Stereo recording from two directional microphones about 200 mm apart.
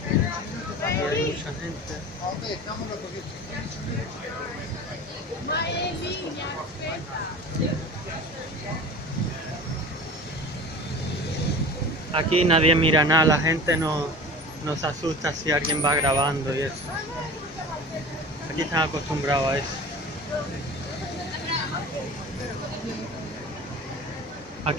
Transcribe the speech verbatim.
Ma è linea, aquí nadie mira nada, la gente no nos asusta si alguien va grabando y eso. Aquí están acostumbrados a eso. Aquí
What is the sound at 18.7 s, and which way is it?
Speech, 20° right (ahead or behind).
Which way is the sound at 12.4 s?
30° right (ahead or behind).